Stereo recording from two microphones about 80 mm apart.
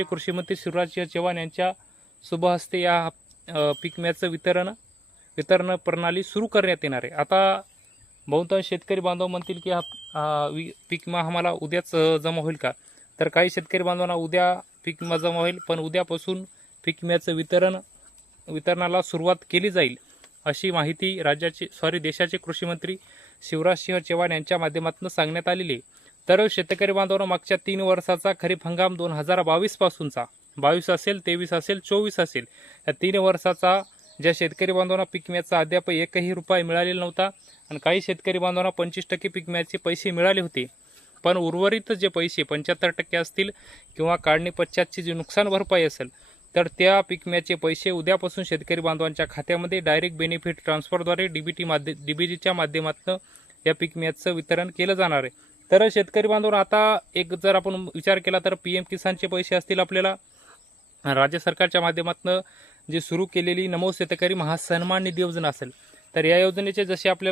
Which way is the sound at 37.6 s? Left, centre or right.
Centre.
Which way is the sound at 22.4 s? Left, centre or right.
Right.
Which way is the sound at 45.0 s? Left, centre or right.
Centre.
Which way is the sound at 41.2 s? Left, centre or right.
Centre.